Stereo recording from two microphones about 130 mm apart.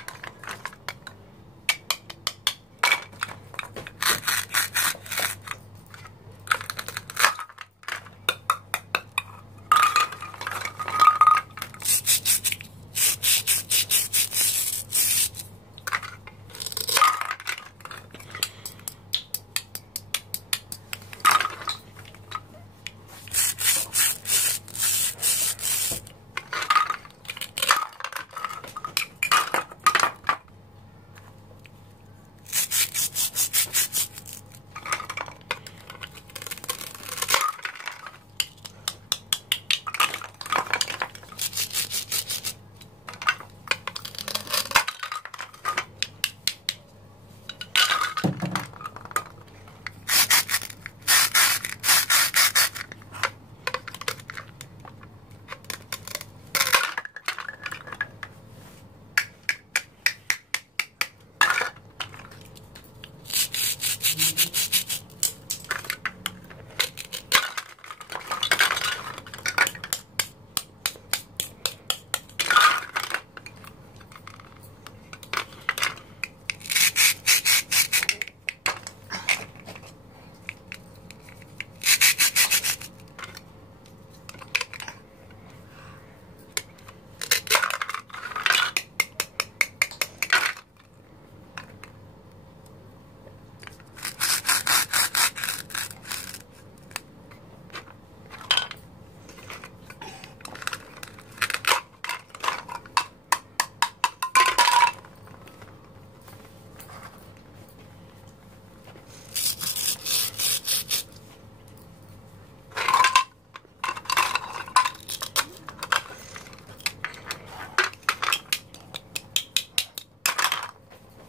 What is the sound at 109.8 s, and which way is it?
Wood, 10° left (ahead or behind).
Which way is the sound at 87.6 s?
Centre (ahead or behind).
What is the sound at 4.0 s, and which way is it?
Sawing, 10° left (ahead or behind).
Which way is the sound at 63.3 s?
15° left (ahead or behind).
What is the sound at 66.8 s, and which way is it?
Crushing, 10° left (ahead or behind).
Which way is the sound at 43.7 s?
5° left (ahead or behind).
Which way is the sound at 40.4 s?
10° right (ahead or behind).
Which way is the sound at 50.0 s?
15° left (ahead or behind).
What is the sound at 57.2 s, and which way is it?
Cutlery, centre (ahead or behind).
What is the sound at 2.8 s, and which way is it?
Crushing, 5° right (ahead or behind).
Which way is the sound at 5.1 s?
15° left (ahead or behind).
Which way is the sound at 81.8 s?
15° left (ahead or behind).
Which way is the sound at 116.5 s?
10° left (ahead or behind).